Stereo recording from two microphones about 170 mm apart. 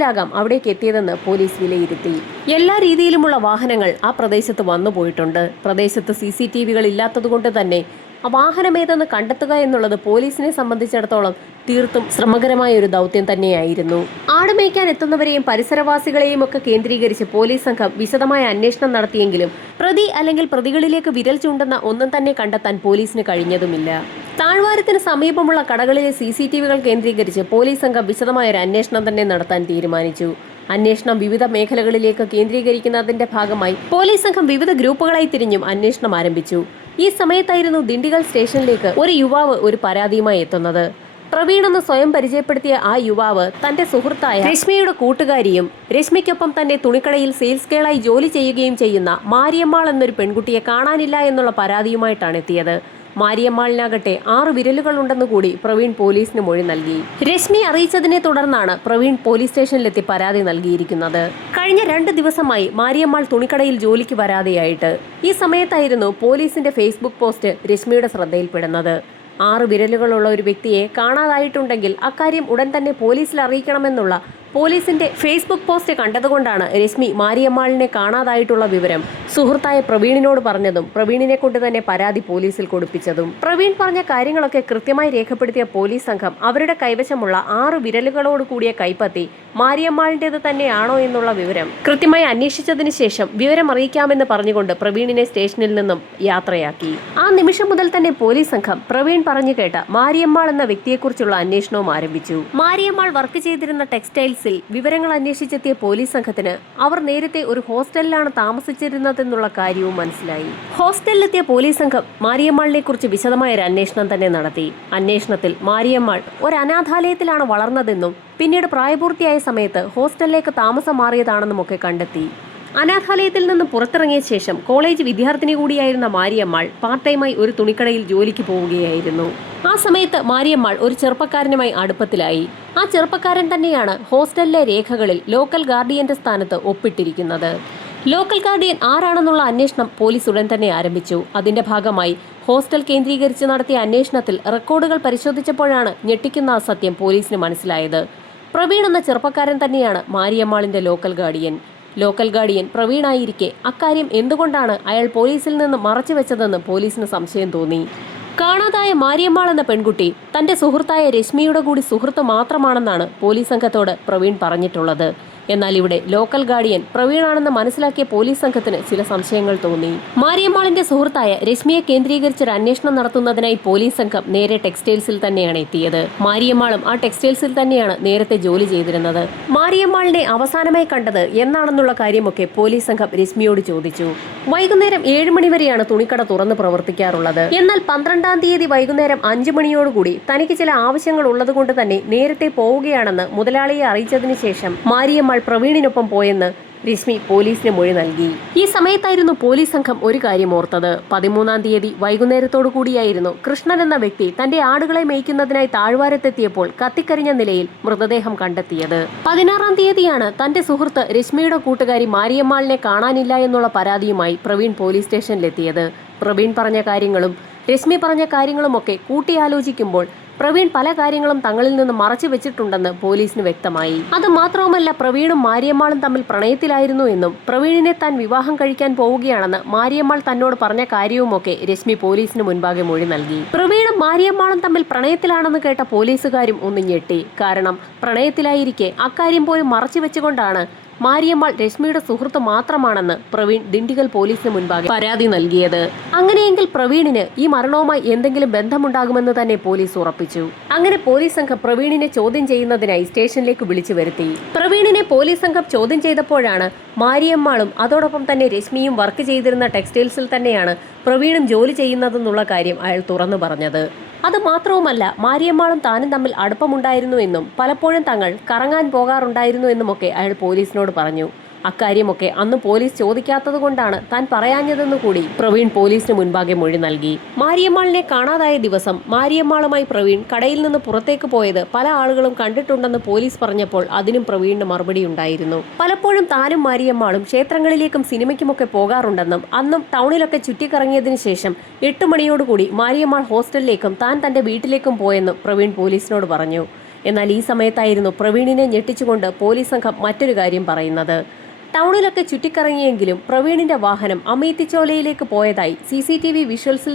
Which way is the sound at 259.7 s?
15° left (ahead or behind).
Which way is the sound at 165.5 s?
30° left (ahead or behind).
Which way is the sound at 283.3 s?
35° left (ahead or behind).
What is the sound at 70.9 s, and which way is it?
Speech, 30° left (ahead or behind).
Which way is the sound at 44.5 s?
45° left (ahead or behind).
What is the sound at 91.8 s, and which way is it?
A woman's voice, 5° right (ahead or behind).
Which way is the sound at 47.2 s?
35° left (ahead or behind).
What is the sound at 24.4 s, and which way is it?
A woman's voice, 30° left (ahead or behind).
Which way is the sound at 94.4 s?
5° right (ahead or behind).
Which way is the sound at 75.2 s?
40° left (ahead or behind).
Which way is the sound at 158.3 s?
30° left (ahead or behind).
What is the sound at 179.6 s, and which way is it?
A woman's voice, 40° left (ahead or behind).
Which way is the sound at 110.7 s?
35° left (ahead or behind).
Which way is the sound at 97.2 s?
25° left (ahead or behind).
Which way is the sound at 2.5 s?
35° left (ahead or behind).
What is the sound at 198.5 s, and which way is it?
A woman's voice, 25° left (ahead or behind).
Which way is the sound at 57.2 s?
35° left (ahead or behind).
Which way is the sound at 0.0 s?
20° left (ahead or behind).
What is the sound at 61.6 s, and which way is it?
A woman's voice, 45° left (ahead or behind).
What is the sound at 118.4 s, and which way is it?
A woman's voice, 30° left (ahead or behind).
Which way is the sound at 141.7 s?
30° left (ahead or behind).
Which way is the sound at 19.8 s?
40° left (ahead or behind).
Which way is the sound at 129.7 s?
35° left (ahead or behind).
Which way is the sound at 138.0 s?
35° left (ahead or behind).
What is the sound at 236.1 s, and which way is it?
A woman's voice, 30° left (ahead or behind).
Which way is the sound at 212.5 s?
20° left (ahead or behind).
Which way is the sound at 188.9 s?
20° left (ahead or behind).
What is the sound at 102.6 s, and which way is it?
A woman's voice, 35° left (ahead or behind).